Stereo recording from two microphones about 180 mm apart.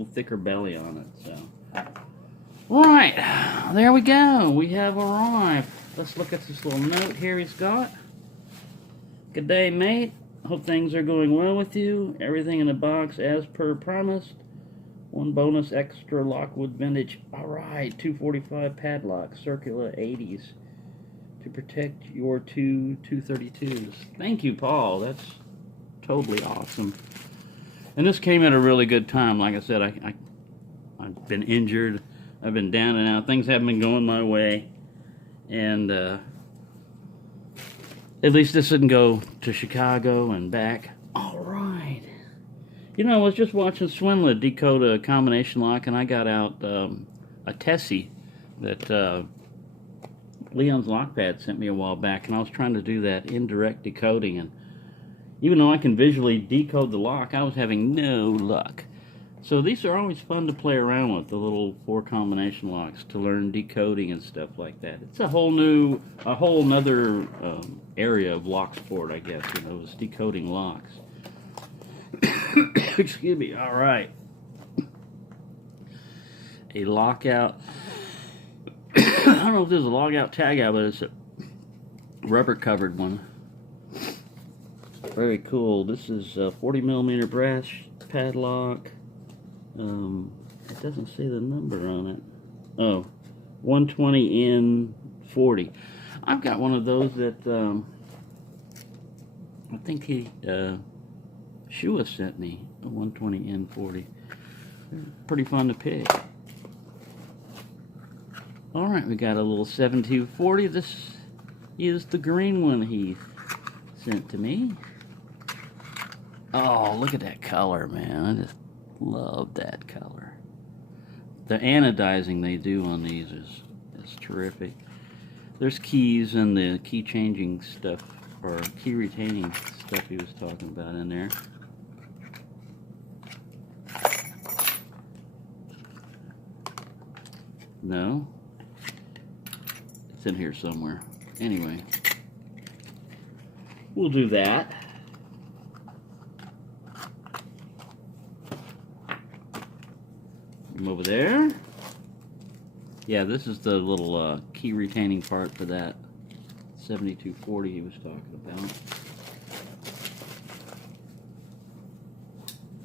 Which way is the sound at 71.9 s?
50° left (ahead or behind).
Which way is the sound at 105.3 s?
55° left (ahead or behind).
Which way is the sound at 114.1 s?
55° left (ahead or behind).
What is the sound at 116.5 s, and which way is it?
Speech, 60° left (ahead or behind).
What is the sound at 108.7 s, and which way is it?
Speech, 50° left (ahead or behind).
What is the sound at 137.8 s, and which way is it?
Speech, 60° left (ahead or behind).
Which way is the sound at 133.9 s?
10° left (ahead or behind).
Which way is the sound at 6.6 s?
15° left (ahead or behind).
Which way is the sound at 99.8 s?
50° left (ahead or behind).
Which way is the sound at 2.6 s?
50° left (ahead or behind).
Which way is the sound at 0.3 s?
50° left (ahead or behind).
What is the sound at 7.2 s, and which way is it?
Speech, 50° left (ahead or behind).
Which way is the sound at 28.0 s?
45° left (ahead or behind).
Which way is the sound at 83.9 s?
55° left (ahead or behind).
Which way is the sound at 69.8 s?
50° left (ahead or behind).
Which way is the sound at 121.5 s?
60° left (ahead or behind).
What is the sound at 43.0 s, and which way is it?
Speech, 35° left (ahead or behind).